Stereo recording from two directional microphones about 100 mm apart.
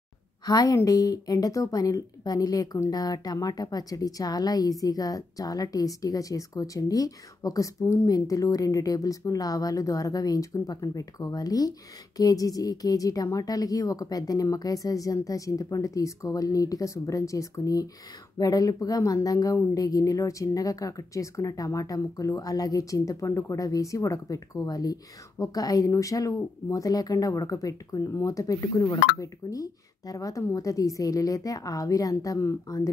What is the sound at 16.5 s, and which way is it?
Speech, 35° left (ahead or behind).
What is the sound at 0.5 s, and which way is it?
A woman's voice, 40° left (ahead or behind).